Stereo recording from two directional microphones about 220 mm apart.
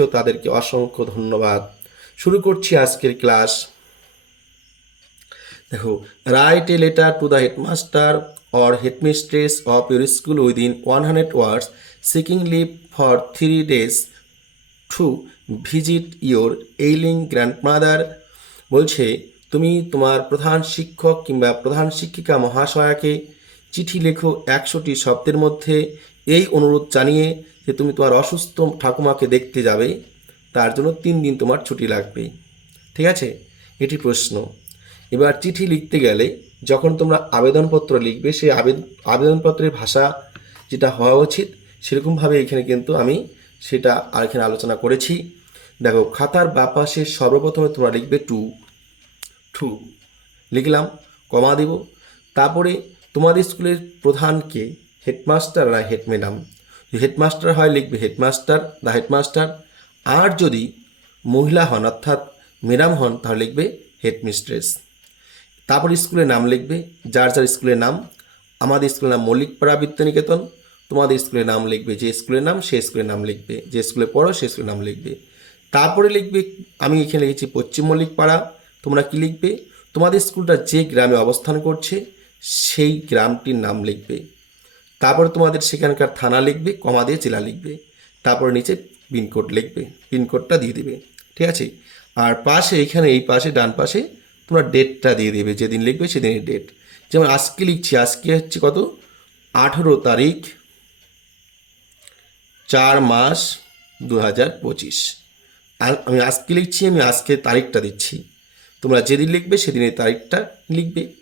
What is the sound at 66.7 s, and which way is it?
Speech, 55° right (ahead or behind).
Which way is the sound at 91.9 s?
55° right (ahead or behind).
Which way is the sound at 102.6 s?
50° right (ahead or behind).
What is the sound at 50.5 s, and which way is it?
A man's voice, 50° right (ahead or behind).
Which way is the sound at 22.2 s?
50° right (ahead or behind).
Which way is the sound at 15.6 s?
55° right (ahead or behind).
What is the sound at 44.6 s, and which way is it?
Speech, 50° right (ahead or behind).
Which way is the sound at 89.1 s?
50° right (ahead or behind).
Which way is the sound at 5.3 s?
50° right (ahead or behind).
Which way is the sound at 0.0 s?
45° right (ahead or behind).